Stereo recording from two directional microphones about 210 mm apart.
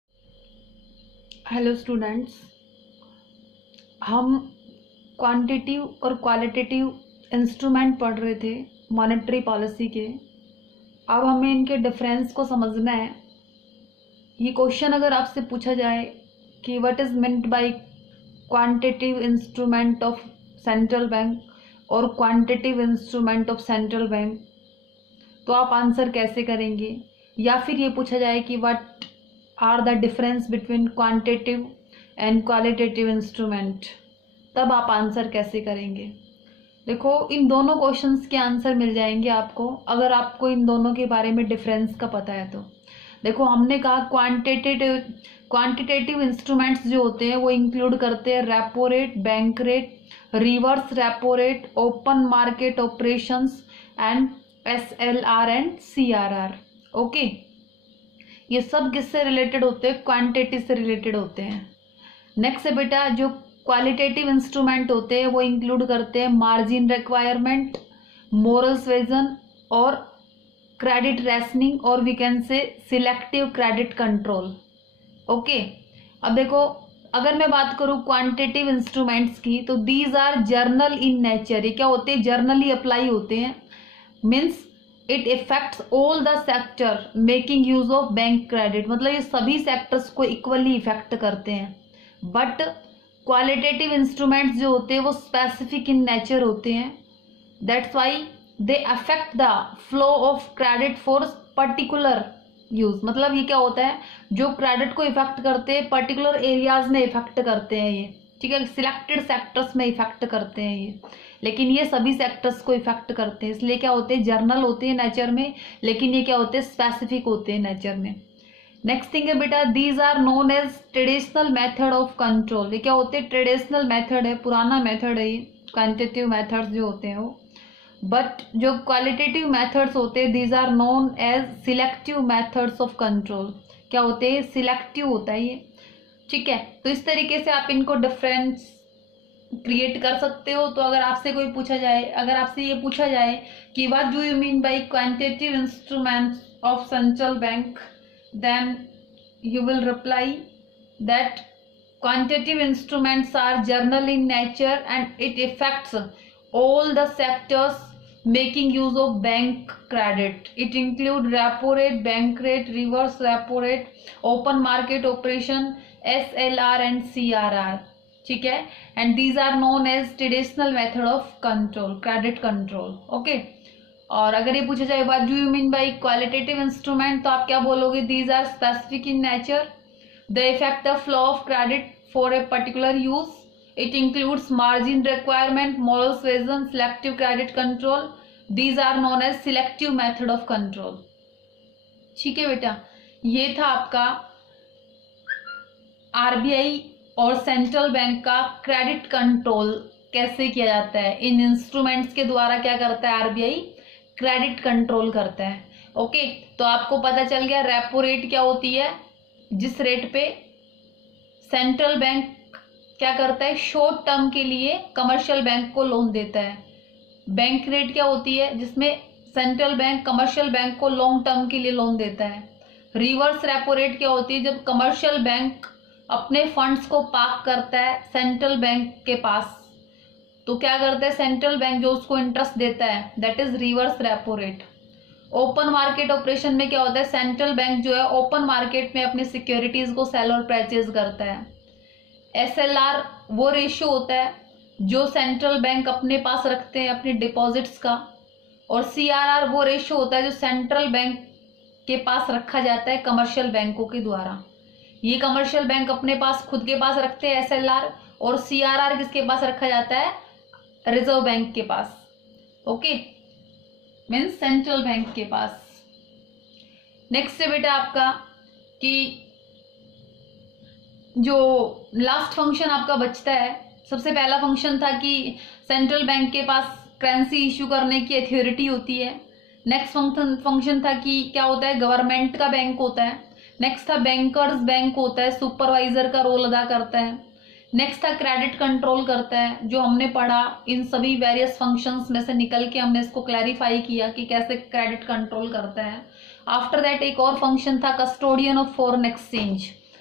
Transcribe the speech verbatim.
Hello students, हम quantitative और qualitative instrument पढ़ रहे थे मॉनेटरी पॉलिसी के। अब हमें इनके डिफरेंस को समझना है। ये क्वेश्चन अगर आपसे पूछा जाए कि what is meant by quantitative instrument of central bank और quantitative instrument of central bank, तो आप आंसर कैसे करेंगे? या फिर ये पूछा जाए कि what are the difference between quantitative and qualitative instrument, तब आप आंसर कैसे करेंगे? देखो, इन दोनों क्वेश्चंस के आंसर मिल जाएंगे आपको अगर आपको इन दोनों के बारे में डिफरेंस का पता है तो। देखो, हमने कहा क्वांटिटेटिव क्वांटिटेटिव इंस्ट्रूमेंट्स जो होते हैं वो इंक्लूड करते हैं repo rate, bank rate, reverse repo rate, open market operations and S L R and C R are. Okay, ये सब किससे रिलेटेड होते हैं? क्वांटिटी से रिलेटेड होते हैं। नेक्स्ट है बेटा, जो क्वालिटेटिव इंस्ट्रूमेंट होते हैं वो इंक्लूड करते हैं मार्जिन रिक्वायरमेंट, मोरल सुएजन और क्रेडिट रैशनिंग, और we can say selective credit control. Okay, अब देखो, अगर मैं बात करूं क्वांटिटेटिव इंस्ट्रूमेंट्स की, तो these are journal in nature. ये क्या होते हैं? जर्नली अप्लाई होते हैं। Means it effects all the sector making use of bank credit, मतलब ये सभी सेक्टर्स को इक्वली इफेक्ट करते हैं। बट क्वालिटेटिव इंस्ट्रूमेंट्स जो होते हैं वो स्पेसिफिक इन नेचर होते हैं। That's why they affect the flow of credit for particular use. मतलब ये क्या होता है, जो क्रेडिट को इफेक्ट करते हैं पर्टिकुलर एरियाज में इफेक्ट करते हैं ये, ठीक है, सिलेक्टेड सेक्टर्स में इफेक्ट करते हैं ये, लेकिन ये सभी सेक्टर्स को इफेक्ट करते हैं। इसलिए क्या होते हैं? जर्नल होते हैं नेचर में, लेकिन ये क्या होते हैं? स्पेसिफिक होते हैं नेचर में। नेक्स्ट थिंग है बेटा, these are known as traditional method of control. ये क्या होते हैं? ट्रेडिशनल मेथड है, पुराना मेथड है ये क्वांटिटेटिव मेथड्स जो होते हैं वो। बट जो क्वालिटेटिव मेथड्स होते हैं, these are known as selective methods of control. क्या होते हैं? सिलेक्टिव होता है ये, ठीक है। तो इस तरीके से आप इनको डिफरेंस क्रिएट कर सकते हो। तो अगर आपसे कोई पूछा जाए, अगर आपसे ये पूछा जाए कि what do you mean by quantitative instruments of central bank, then you will reply that Quantitative instruments are general in nature and it affects all the sectors making use of bank credit. It includes repo rate, bank rate, reverse repo rate, open market operation, S L R and C R R. ठीक है, and these are known as traditional method of control, credit control. Okay. और अगर ये पूछा जाए what do you mean by qualitative instrument, तो आप क्या बोलोगे? These are specific in nature. They affect the flow of credit for a particular use. It includes margin requirement, moral suasion, selective credit control. These are known as selective method of control. ठीक है बेटा, ये था आपका RBI और central bank का credit control कैसे किया जाता है. इन इंस्ट्रूमेंट्स के द्वारा क्या करता है आरबीआई? क्रेडिट कंट्रोल करता है. ओके, तो आपको पता चल गया रेपो रेट क्या होती है, जिस रेट पे सेंट्रल बैंक क्या करता है, शॉर्ट टर्म के लिए कमर्शियल बैंक को लोन देता है. बैंक रेट क्या होती है, जिसमें सेंट्रल बैंक कमर्शियल बैंक को लॉन्ग टर्म के लिए लोन देता है. रिवर्स रेपो रेट क्या होती है, जब कमर्शियल बैंक अपने फंड्स को पार्क करता है सेंट्रल बैंक के पास, तो क्या करता है सेंट्रल बैंक जो उसको इंटरेस्ट देता है, that is reverse repo rate. Open market operation में क्या होता है, सेंट्रल बैंक जो है ओपन मार्केट में अपनी सिक्योरिटीज को सेल और परचेज करता है. एस एल आर वो रेशियो होता है जो सेंट्रल बैंक अपने पास रखते हैं अपने डिपॉजिट्स का, और सी आर आर वो रेशियो होता है जो सेंट्रल बैंक के पास रखा जाता है कमर्शियल बैंकों के द्वारा. ये कमर्शियल बैंक अपने पास खुद के पास रखते हैं एस एल आर, और सी आर आर किसके पास रखा जाता है, रिजर्व बैंक के पास. ओके, मीन्स सेंट्रल बैंक के पास. नेक्स्ट है बेटा आपका कि जो लास्ट फंक्शन आपका बचता है, सबसे पहला फंक्शन था कि सेंट्रल बैंक के पास करेंसी इश्यू करने की अथॉरिटी होती है. नेक्स्ट फंक्शन फंक्शन था कि क्या होता है, गवर्नमेंट का बैंक होता है. नेक्स्ट था बैंकर्स बैंक होता है, सुपरवाइजर का रोल अदा करता है. नेक्स्ट था क्रेडिट कंट्रोल करता है, जो हमने पढ़ा इन सभी वेरियस फंक्शंस में से निकल के हमने इसको क्लैरिफाई किया कि कैसे क्रेडिट कंट्रोल करता है. आफ्टर दैट एक और फंक्शन था कस्टोडियन ऑफ फॉरेन एक्सचेंज.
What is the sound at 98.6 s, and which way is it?
A woman's voice, 45° right (ahead or behind).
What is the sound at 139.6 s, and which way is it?
A woman's voice, 45° right (ahead or behind).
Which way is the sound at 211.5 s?
45° right (ahead or behind).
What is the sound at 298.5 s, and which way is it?
Speech, 25° right (ahead or behind).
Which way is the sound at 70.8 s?
45° right (ahead or behind).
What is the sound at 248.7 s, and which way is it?
A woman's voice, 45° right (ahead or behind).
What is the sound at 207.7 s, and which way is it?
A woman's voice, 50° right (ahead or behind).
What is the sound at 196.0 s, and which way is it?
Speech, 45° right (ahead or behind).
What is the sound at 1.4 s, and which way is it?
A woman's voice, 45° right (ahead or behind).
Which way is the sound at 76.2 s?
45° right (ahead or behind).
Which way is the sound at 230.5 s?
50° right (ahead or behind).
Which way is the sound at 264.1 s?
45° right (ahead or behind).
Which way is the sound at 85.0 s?
45° right (ahead or behind).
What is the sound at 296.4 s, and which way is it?
A woman's voice, 50° right (ahead or behind).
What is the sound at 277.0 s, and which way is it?
A woman's voice, 50° right (ahead or behind).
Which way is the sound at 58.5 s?
45° right (ahead or behind).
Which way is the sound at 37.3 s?
45° right (ahead or behind).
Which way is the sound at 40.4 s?
45° right (ahead or behind).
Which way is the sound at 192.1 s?
50° right (ahead or behind).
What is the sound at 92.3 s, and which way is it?
A woman's voice, 45° right (ahead or behind).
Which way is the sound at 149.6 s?
50° right (ahead or behind).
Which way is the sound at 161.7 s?
45° right (ahead or behind).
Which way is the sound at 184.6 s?
45° right (ahead or behind).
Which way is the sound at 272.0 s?
50° right (ahead or behind).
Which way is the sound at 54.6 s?
45° right (ahead or behind).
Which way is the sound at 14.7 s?
45° right (ahead or behind).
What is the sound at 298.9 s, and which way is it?
A woman's voice, 50° right (ahead or behind).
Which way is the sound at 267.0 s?
50° right (ahead or behind).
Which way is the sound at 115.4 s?
45° right (ahead or behind).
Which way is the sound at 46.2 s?
45° right (ahead or behind).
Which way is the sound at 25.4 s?
45° right (ahead or behind).